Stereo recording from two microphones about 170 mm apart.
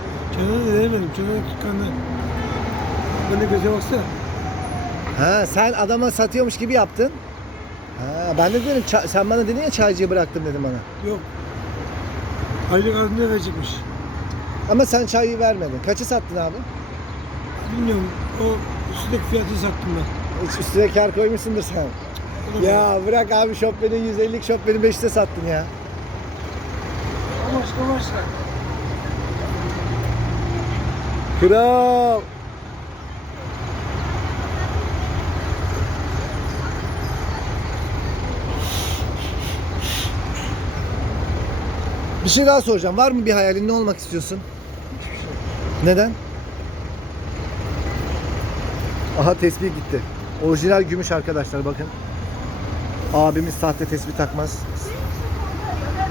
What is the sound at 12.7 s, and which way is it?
Speech, 30° right (ahead or behind).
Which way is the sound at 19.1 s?
40° right (ahead or behind).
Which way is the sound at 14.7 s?
45° right (ahead or behind).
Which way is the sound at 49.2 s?
15° right (ahead or behind).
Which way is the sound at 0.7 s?
40° right (ahead or behind).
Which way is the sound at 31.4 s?
20° right (ahead or behind).